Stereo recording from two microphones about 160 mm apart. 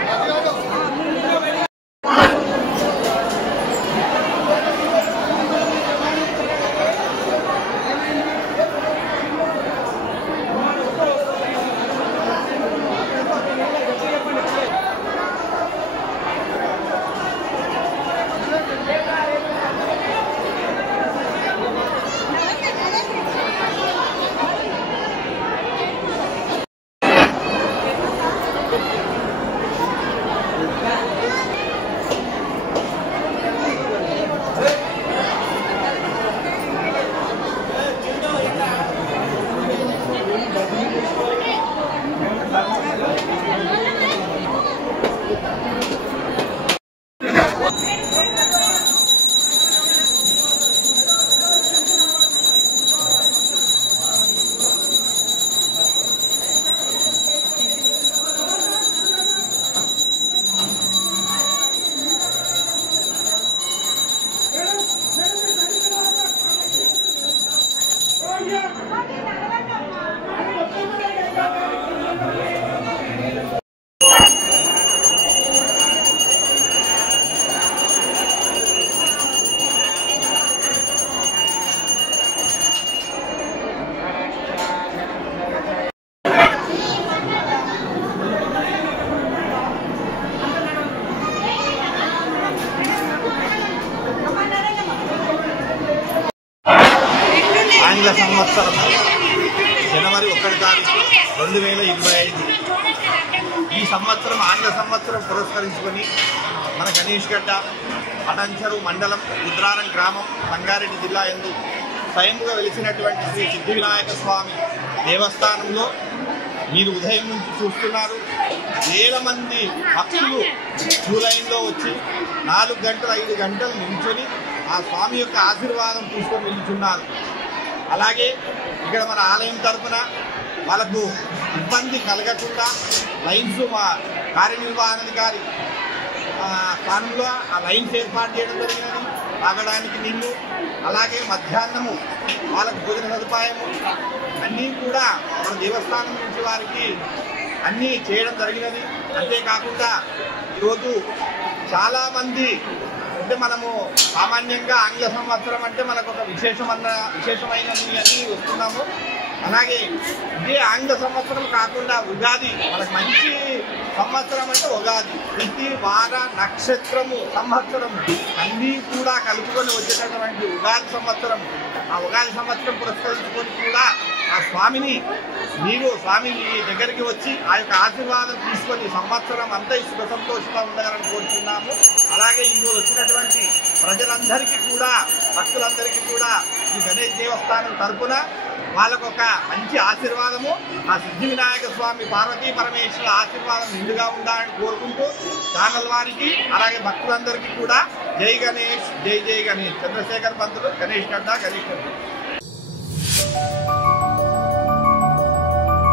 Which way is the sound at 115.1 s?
20° left (ahead or behind).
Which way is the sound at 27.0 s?
Centre (ahead or behind).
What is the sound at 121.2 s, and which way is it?
Speech, 20° left (ahead or behind).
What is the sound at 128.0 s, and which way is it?
A man's voice, 15° left (ahead or behind).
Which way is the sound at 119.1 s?
15° left (ahead or behind).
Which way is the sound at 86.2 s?
Centre (ahead or behind).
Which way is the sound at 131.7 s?
20° left (ahead or behind).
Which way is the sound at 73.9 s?
Centre (ahead or behind).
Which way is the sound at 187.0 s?
20° left (ahead or behind).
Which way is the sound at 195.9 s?
15° left (ahead or behind).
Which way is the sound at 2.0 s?
Centre (ahead or behind).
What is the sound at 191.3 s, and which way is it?
Speech, 20° left (ahead or behind).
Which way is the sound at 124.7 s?
20° left (ahead or behind).